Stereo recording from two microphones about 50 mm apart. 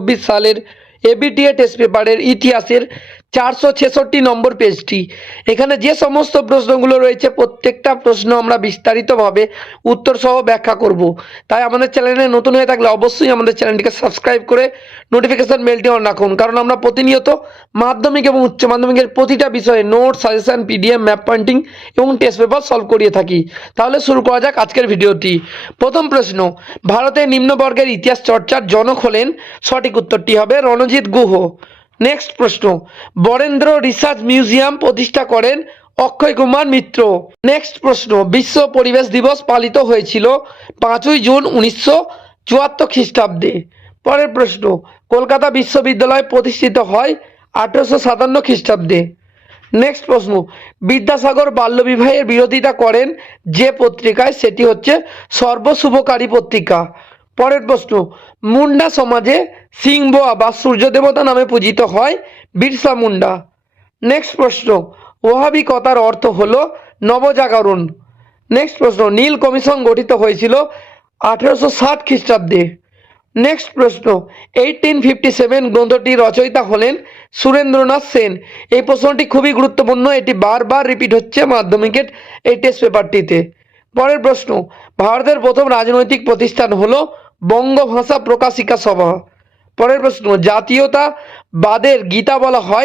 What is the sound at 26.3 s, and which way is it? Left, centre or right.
A man's voice, left.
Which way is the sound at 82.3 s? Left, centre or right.
Centre.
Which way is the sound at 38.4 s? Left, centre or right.
Centre.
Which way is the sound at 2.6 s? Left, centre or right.
Left.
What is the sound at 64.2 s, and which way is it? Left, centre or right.
A man's voice, left.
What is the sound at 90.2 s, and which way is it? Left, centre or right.
A man's voice, centre.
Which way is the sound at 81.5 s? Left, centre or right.
Centre.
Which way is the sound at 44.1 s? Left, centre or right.
Left.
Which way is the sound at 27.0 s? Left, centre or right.
Centre.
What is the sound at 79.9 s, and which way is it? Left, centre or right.
A man's voice, centre.